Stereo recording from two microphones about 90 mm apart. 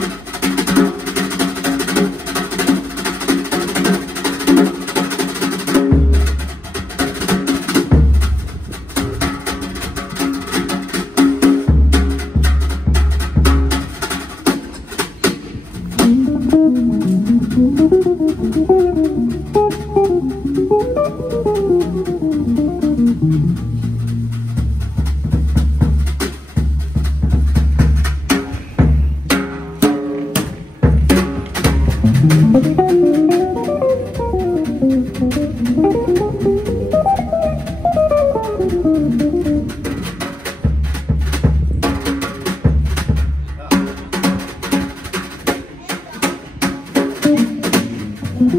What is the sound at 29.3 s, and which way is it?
Music, 20° right (ahead or behind).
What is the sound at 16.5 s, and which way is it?
Music, 25° right (ahead or behind).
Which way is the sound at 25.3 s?
25° right (ahead or behind).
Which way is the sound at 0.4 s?
25° right (ahead or behind).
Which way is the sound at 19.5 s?
10° left (ahead or behind).